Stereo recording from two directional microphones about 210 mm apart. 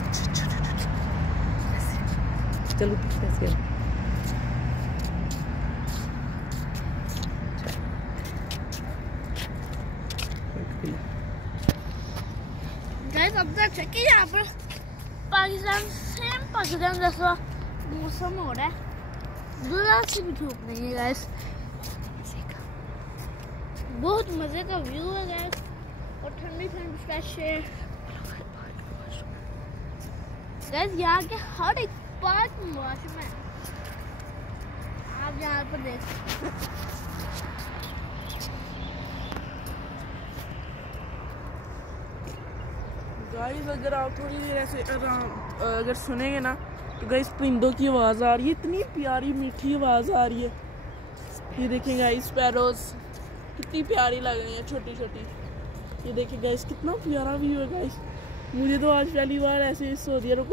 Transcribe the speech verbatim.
चलो कैसे गाइस अब तक चेकिए यहाँ पर पाकिस्तान सेम पाकिस्तान जैसा मौसम हो रहा है, जरा सी भी धूप नहीं है गाइस। बहुत मजे का व्यू है गाइस और ठंडी ठंडी फ्रेश है गाइस। यहाँ के हर एक पार्ट मौसम है, आप यहाँ पर देख सकते हैं। गाइस अगर आप थोड़ी देर ऐसे अगर सुनेंगे ना तो गाइस परिंदों की आवाज़ आ रही है, इतनी प्यारी मीठी आवाज़ आ रही है। ये देखें गाइस स्पैरोज कितनी प्यारी लग रही है, छोटी छोटी। ये देखें गाइस कितना प्यारा व्यू है गाइस। मुझे तो आज पहली बार ऐसे सऊदी अरब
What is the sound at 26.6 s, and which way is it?
Speech, 40° left (ahead or behind).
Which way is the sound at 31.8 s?
35° left (ahead or behind).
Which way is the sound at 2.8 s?
25° left (ahead or behind).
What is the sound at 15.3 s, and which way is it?
Speech, 5° right (ahead or behind).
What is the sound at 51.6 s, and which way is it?
Speech, 35° right (ahead or behind).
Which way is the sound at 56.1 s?
30° right (ahead or behind).